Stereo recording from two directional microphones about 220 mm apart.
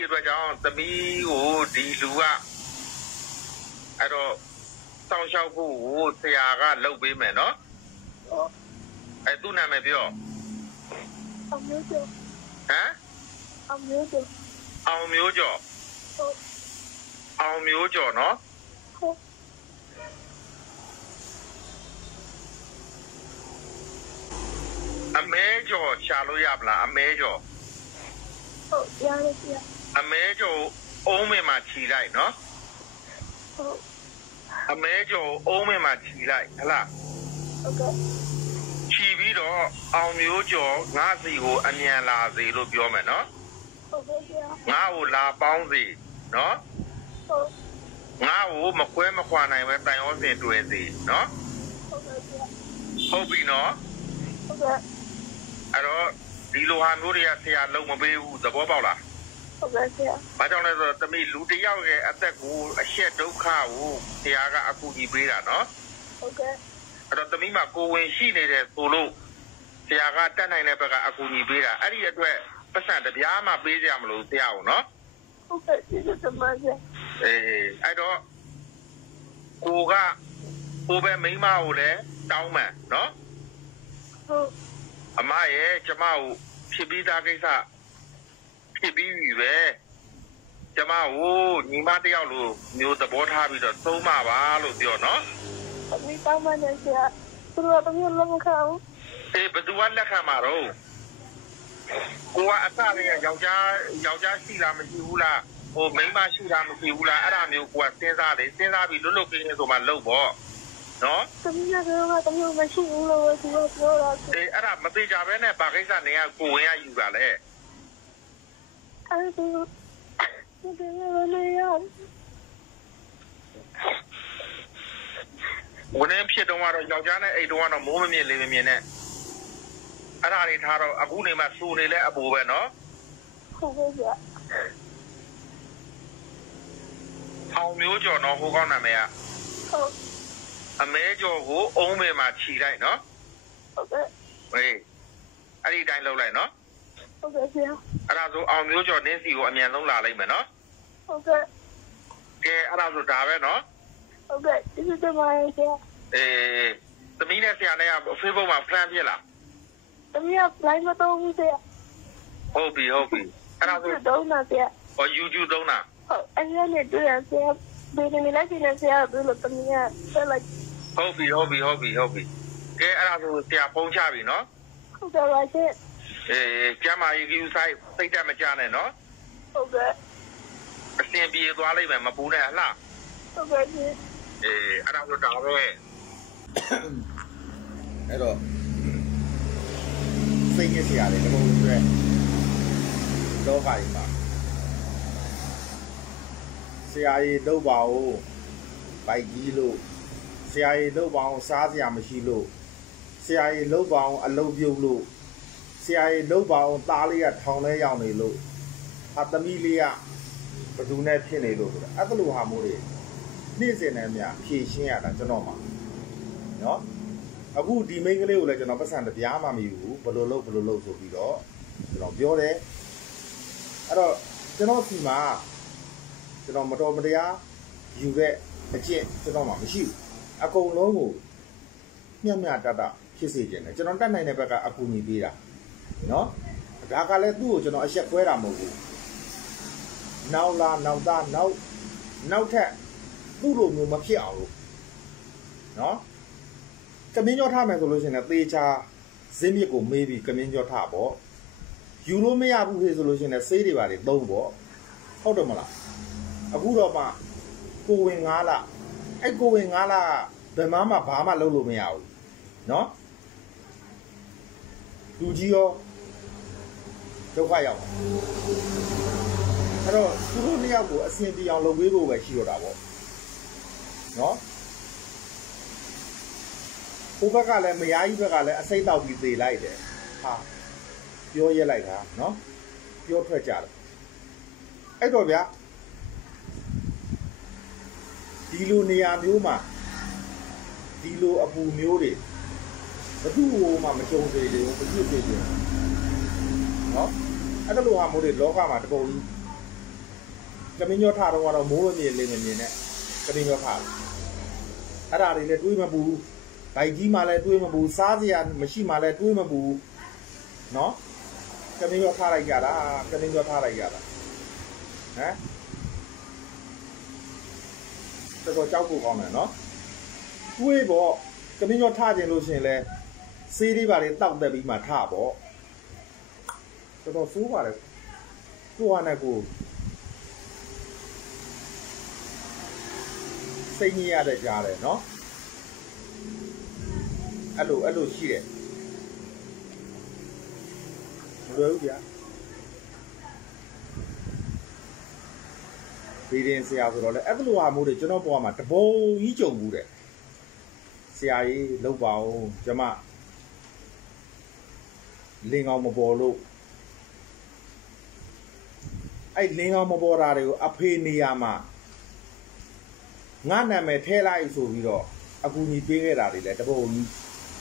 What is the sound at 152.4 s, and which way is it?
Speech, 45° left (ahead or behind).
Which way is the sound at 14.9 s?
50° left (ahead or behind).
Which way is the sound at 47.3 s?
45° left (ahead or behind).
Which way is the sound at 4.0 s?
50° left (ahead or behind).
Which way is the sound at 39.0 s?
45° left (ahead or behind).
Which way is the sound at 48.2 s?
45° left (ahead or behind).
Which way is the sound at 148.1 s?
45° left (ahead or behind).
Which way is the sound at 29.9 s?
50° left (ahead or behind).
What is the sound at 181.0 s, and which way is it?
A man's voice, 45° left (ahead or behind).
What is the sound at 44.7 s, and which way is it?
Speech, 50° left (ahead or behind).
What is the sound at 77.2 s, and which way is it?
A man's voice, 45° left (ahead or behind).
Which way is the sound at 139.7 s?
55° left (ahead or behind).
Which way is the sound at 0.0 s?
50° left (ahead or behind).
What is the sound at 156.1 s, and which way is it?
Speech, 45° left (ahead or behind).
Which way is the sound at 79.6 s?
45° left (ahead or behind).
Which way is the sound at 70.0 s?
50° left (ahead or behind).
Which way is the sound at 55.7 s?
50° left (ahead or behind).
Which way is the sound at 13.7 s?
50° left (ahead or behind).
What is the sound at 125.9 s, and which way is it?
A man's voice, 45° left (ahead or behind).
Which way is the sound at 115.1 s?
50° left (ahead or behind).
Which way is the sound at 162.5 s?
45° left (ahead or behind).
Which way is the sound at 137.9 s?
50° left (ahead or behind).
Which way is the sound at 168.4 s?
50° left (ahead or behind).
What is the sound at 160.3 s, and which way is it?
Speech, 50° left (ahead or behind).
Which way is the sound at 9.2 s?
50° left (ahead or behind).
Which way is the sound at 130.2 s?
50° left (ahead or behind).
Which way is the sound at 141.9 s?
50° left (ahead or behind).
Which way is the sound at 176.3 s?
45° left (ahead or behind).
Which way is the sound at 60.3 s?
50° left (ahead or behind).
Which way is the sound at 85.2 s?
50° left (ahead or behind).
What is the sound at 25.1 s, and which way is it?
Speech, 45° left (ahead or behind).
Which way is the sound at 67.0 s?
50° left (ahead or behind).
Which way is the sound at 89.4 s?
45° left (ahead or behind).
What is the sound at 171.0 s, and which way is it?
A man's voice, 45° left (ahead or behind).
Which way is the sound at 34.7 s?
50° left (ahead or behind).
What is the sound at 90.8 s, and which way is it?
A man's voice, 45° left (ahead or behind).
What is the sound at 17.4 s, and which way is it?
Speech, 50° left (ahead or behind).